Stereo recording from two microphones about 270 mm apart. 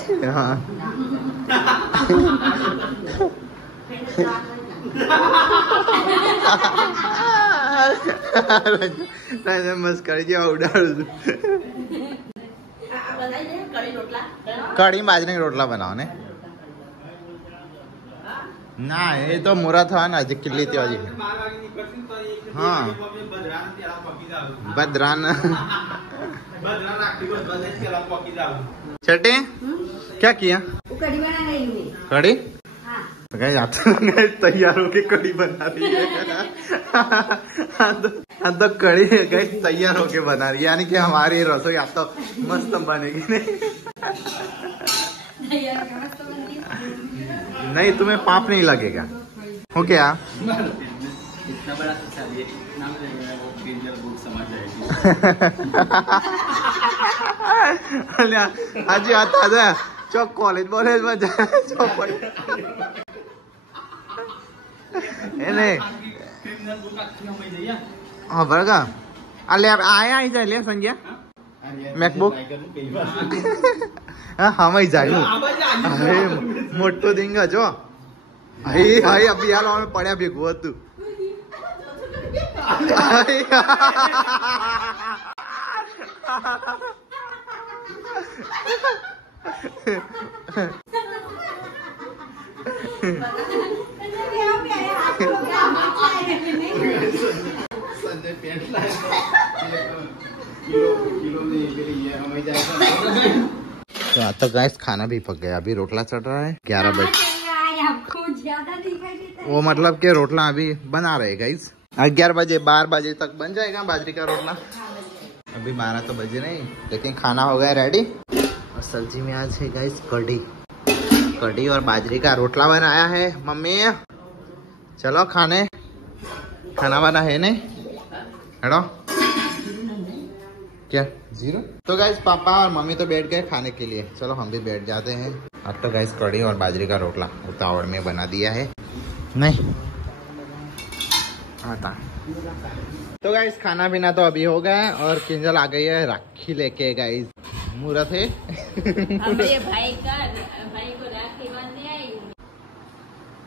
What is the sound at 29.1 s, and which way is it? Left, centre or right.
A woman's voice, centre.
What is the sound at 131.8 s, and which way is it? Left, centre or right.
Speech, centre.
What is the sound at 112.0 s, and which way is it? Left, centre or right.
Speech, centre.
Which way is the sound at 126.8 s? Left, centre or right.
Centre.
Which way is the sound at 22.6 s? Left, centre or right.
Centre.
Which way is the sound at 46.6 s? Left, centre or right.
Centre.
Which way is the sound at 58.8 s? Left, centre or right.
Centre.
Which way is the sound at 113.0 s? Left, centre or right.
Centre.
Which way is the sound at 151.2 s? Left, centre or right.
Centre.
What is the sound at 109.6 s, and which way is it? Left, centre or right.
A man's voice, centre.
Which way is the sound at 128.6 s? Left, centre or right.
Centre.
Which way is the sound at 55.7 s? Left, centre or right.
Centre.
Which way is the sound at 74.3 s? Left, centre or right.
Centre.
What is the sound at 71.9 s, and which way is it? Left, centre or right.
A man's voice, centre.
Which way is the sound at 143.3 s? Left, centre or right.
Centre.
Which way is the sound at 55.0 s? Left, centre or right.
Centre.